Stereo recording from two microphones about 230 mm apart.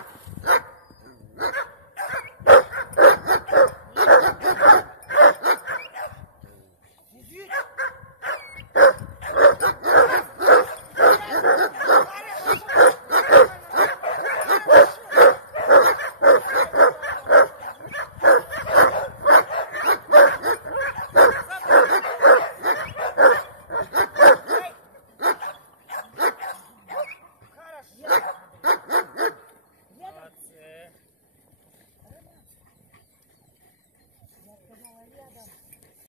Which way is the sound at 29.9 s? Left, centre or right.
Centre.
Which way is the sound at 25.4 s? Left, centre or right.
Left.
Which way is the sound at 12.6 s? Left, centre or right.
Left.